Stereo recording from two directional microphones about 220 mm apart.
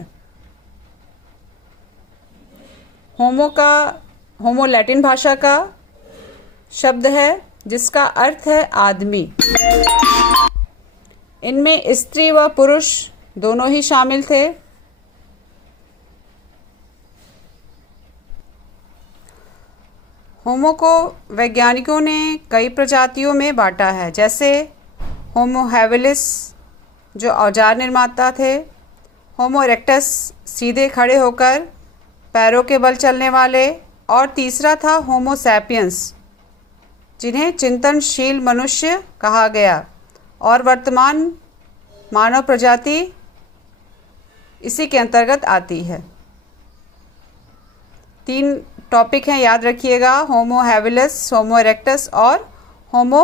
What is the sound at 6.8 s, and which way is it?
A woman's voice, 20° left (ahead or behind).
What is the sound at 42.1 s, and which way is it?
Speech, 15° left (ahead or behind).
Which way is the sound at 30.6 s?
5° left (ahead or behind).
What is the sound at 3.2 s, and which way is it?
A woman's voice, 20° left (ahead or behind).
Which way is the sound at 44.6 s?
20° left (ahead or behind).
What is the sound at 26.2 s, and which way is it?
Speech, 20° left (ahead or behind).